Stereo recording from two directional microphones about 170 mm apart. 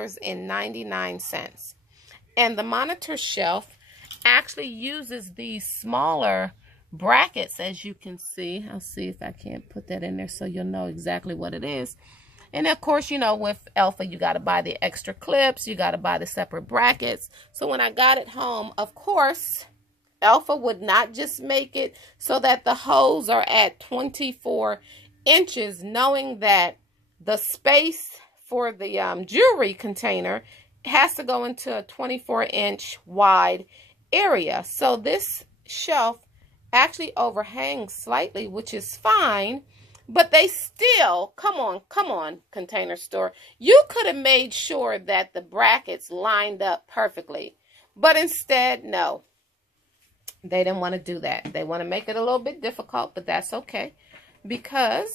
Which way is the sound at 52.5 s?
5° right (ahead or behind).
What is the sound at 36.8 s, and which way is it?
Speech, 15° right (ahead or behind).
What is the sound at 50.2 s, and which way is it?
Speech, 15° right (ahead or behind).